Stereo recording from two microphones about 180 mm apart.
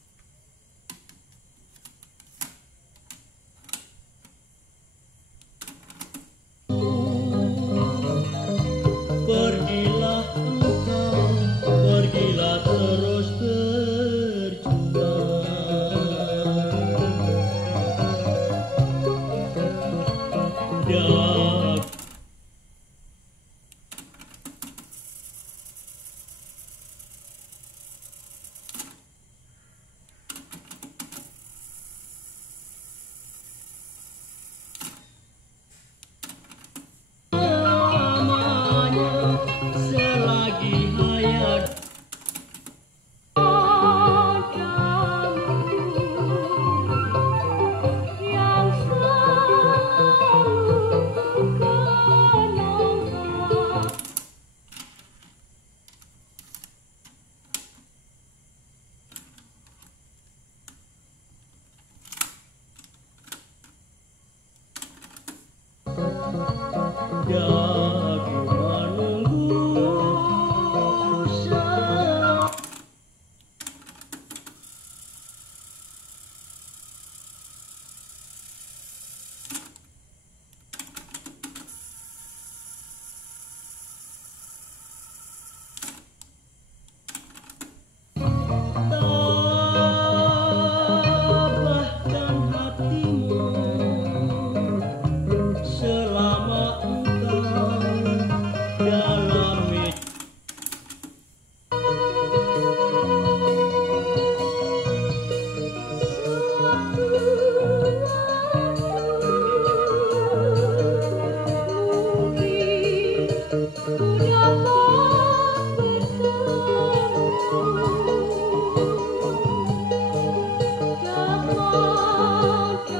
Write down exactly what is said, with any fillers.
Pergilah engkau, pergilah terus berjuang.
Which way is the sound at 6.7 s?
25° left (ahead or behind).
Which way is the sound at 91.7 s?
55° right (ahead or behind).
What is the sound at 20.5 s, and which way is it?
Music, 55° right (ahead or behind).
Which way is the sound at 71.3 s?
20° left (ahead or behind).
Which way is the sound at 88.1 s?
60° right (ahead or behind).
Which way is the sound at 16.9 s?
20° left (ahead or behind).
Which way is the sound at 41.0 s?
60° right (ahead or behind).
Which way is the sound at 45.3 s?
55° right (ahead or behind).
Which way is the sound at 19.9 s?
55° right (ahead or behind).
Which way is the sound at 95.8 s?
60° right (ahead or behind).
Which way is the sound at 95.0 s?
20° left (ahead or behind).